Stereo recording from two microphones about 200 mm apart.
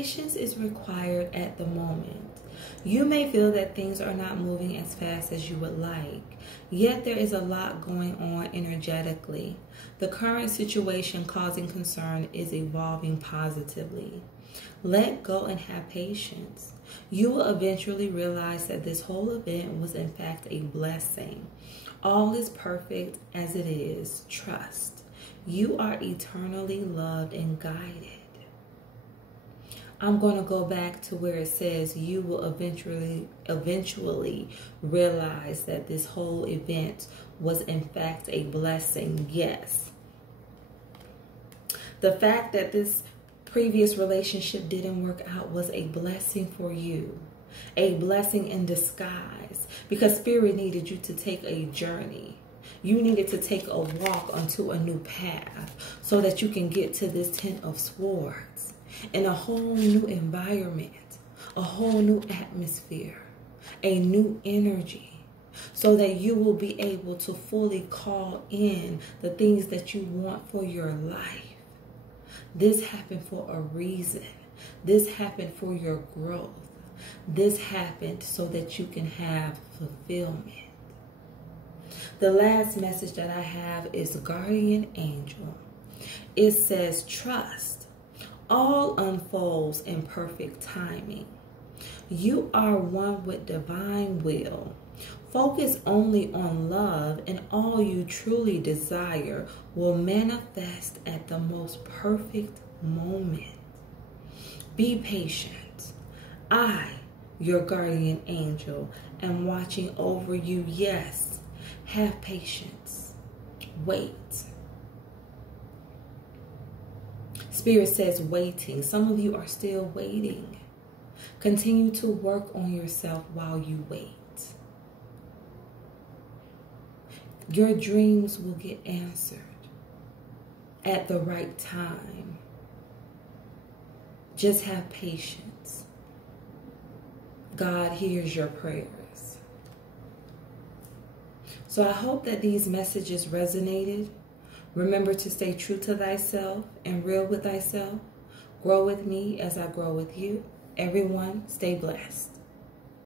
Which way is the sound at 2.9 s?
45° left (ahead or behind).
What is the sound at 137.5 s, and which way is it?
A woman's voice, 45° left (ahead or behind).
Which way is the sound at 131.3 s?
45° left (ahead or behind).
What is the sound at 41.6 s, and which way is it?
Speech, 45° left (ahead or behind).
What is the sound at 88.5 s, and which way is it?
A woman's voice, 45° left (ahead or behind).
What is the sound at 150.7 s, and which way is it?
A woman's voice, 45° left (ahead or behind).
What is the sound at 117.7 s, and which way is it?
A woman's voice, 45° left (ahead or behind).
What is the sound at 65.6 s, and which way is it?
Speech, 50° left (ahead or behind).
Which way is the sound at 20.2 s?
45° left (ahead or behind).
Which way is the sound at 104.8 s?
45° left (ahead or behind).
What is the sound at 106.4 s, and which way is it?
Gasp, 45° left (ahead or behind).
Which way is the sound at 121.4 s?
45° left (ahead or behind).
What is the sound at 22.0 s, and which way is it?
Speech, 45° left (ahead or behind).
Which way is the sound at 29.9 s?
45° left (ahead or behind).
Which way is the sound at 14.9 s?
45° left (ahead or behind).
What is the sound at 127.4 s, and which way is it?
Speech, 40° left (ahead or behind).